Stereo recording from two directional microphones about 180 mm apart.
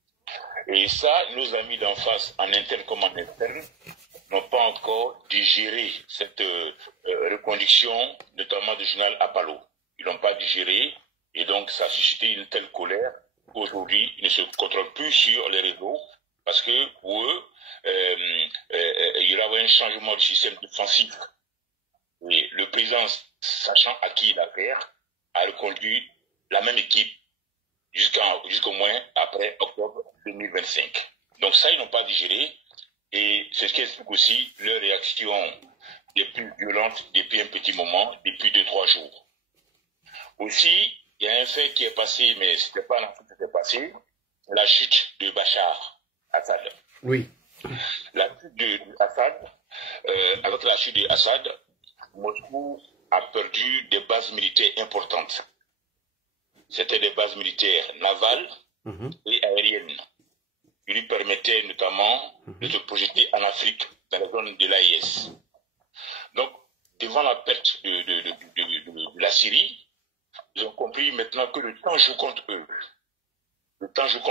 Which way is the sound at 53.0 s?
35° right (ahead or behind).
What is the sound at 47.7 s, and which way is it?
A man's voice, 40° right (ahead or behind).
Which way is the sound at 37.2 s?
40° right (ahead or behind).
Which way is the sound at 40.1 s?
40° right (ahead or behind).